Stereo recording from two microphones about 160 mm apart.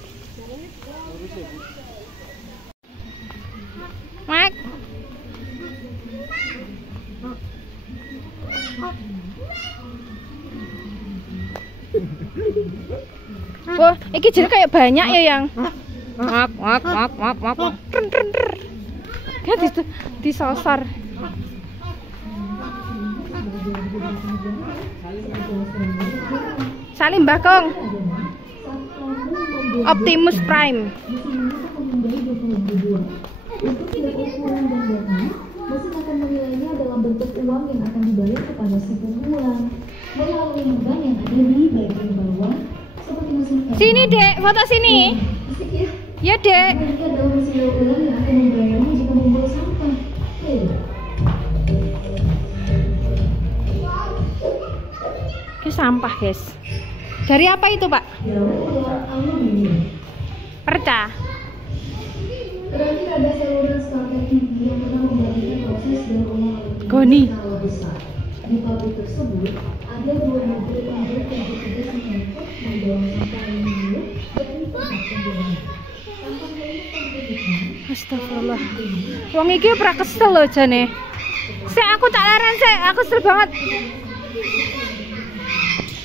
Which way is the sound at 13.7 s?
30° left (ahead or behind).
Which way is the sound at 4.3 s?
15° left (ahead or behind).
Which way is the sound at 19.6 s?
20° left (ahead or behind).